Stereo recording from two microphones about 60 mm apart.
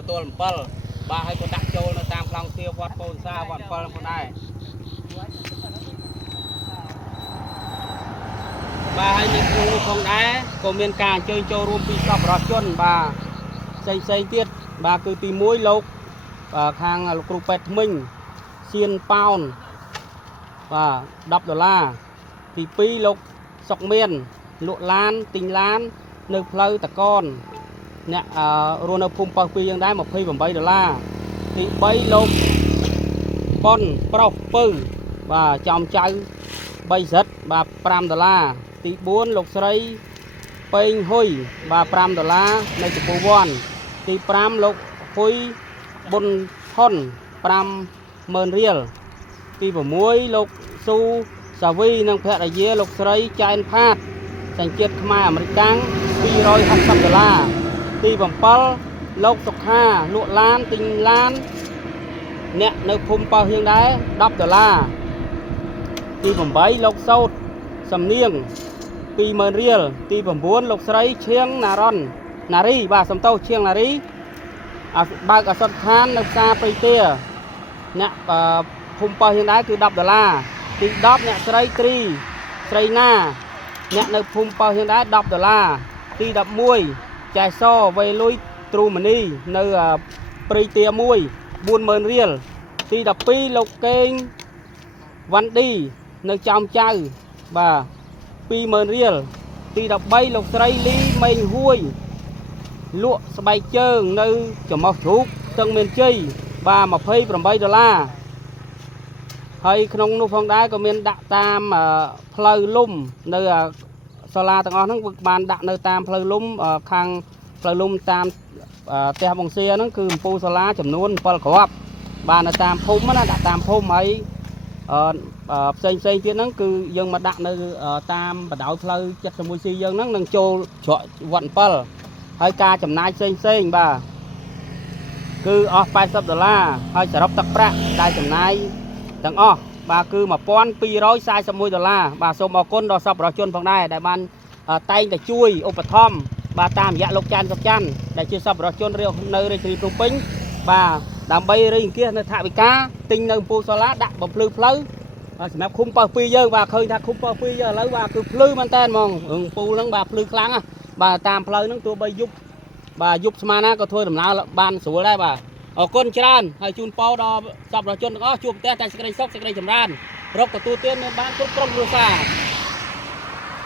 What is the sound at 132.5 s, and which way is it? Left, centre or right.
Speech, right.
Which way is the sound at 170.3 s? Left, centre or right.
Right.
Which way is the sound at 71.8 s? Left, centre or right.
Right.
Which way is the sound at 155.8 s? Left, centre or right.
Right.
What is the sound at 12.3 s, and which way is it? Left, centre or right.
Speech, right.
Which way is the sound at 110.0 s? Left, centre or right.
Right.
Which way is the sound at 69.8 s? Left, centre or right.
Right.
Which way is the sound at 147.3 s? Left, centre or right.
Right.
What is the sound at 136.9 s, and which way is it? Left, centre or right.
A man's voice, right.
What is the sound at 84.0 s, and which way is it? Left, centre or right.
Speech, right.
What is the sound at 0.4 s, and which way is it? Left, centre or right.
Speech, left.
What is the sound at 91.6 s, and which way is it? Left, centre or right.
Speech, right.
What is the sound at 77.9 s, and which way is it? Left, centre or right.
Speech, right.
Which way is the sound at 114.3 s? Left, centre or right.
Right.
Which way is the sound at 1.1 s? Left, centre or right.
Centre.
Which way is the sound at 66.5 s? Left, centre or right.
Right.